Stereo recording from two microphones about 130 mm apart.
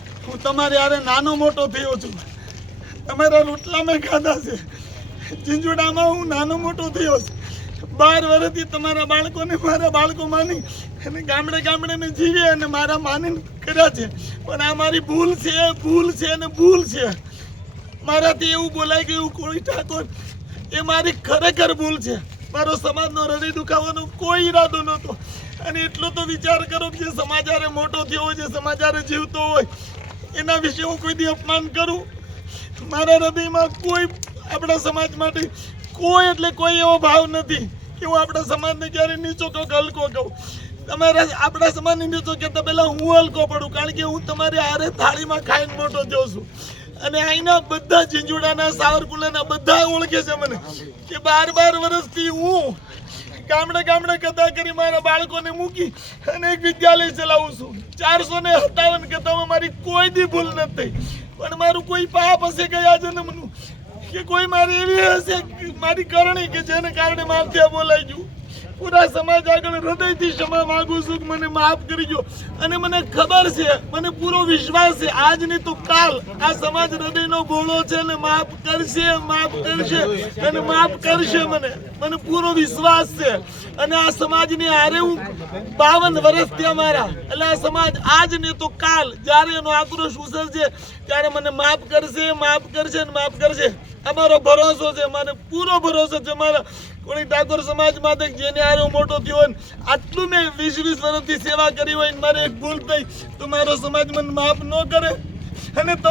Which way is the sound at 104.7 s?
10° right (ahead or behind).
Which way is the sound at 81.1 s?
10° right (ahead or behind).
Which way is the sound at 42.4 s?
5° right (ahead or behind).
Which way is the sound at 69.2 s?
10° right (ahead or behind).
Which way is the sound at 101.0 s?
5° right (ahead or behind).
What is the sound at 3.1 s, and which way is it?
A man's voice, 5° right (ahead or behind).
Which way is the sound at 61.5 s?
40° right (ahead or behind).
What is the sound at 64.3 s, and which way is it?
Speech, 40° right (ahead or behind).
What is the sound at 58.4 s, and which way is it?
Speech, 40° right (ahead or behind).